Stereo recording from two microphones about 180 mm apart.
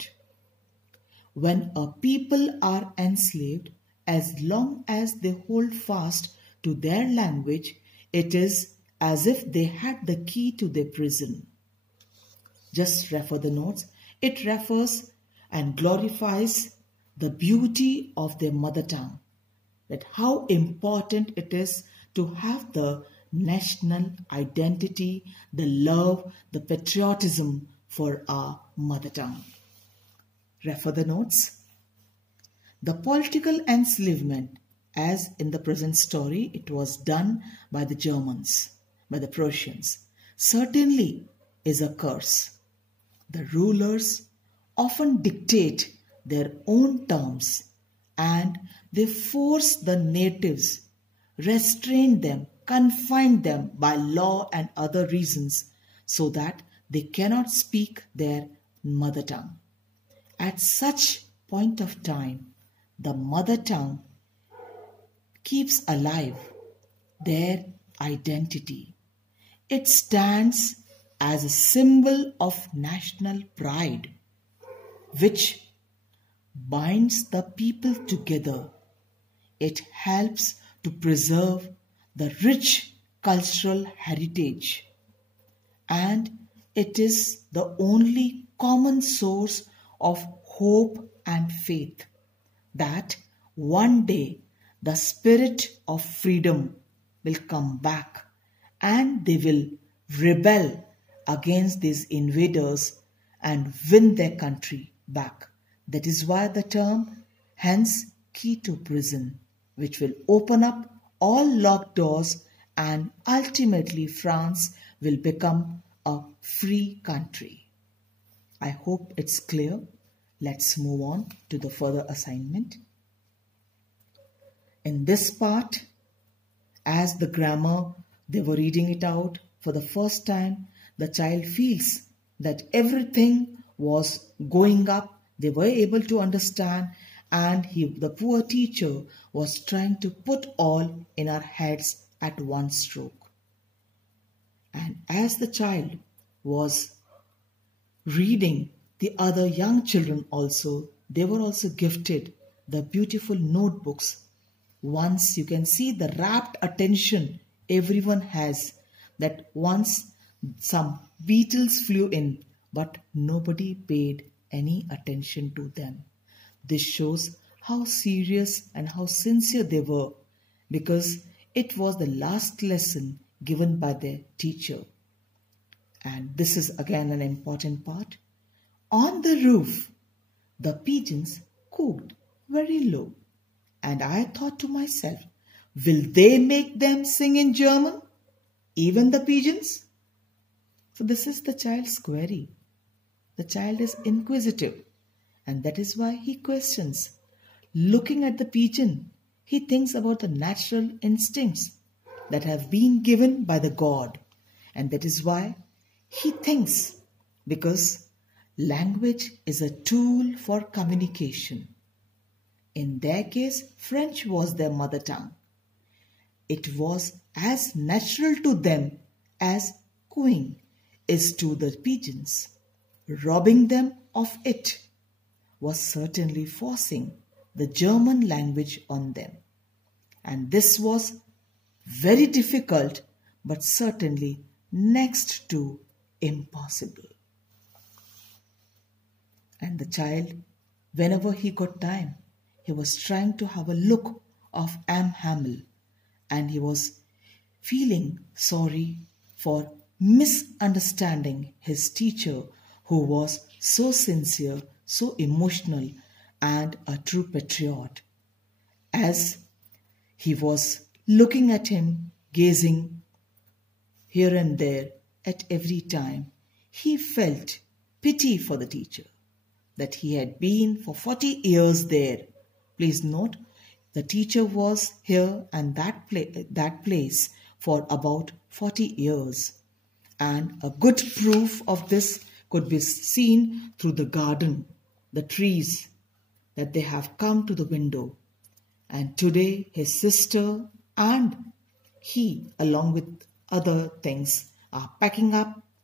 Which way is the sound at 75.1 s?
55° left (ahead or behind).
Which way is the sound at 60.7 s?
55° left (ahead or behind).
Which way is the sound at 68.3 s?
55° left (ahead or behind).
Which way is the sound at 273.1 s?
55° left (ahead or behind).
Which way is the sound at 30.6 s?
50° left (ahead or behind).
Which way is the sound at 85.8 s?
50° left (ahead or behind).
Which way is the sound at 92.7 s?
55° left (ahead or behind).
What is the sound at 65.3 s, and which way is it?
Mantra, 55° left (ahead or behind).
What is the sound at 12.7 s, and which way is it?
Speech, 45° left (ahead or behind).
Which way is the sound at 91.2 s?
50° left (ahead or behind).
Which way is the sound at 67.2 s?
50° left (ahead or behind).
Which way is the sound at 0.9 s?
50° left (ahead or behind).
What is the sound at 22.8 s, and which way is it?
Speech, 45° left (ahead or behind).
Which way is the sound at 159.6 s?
50° left (ahead or behind).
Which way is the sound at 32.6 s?
55° left (ahead or behind).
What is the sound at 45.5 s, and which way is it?
Mantra, 55° left (ahead or behind).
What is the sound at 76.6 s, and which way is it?
Speech, 50° left (ahead or behind).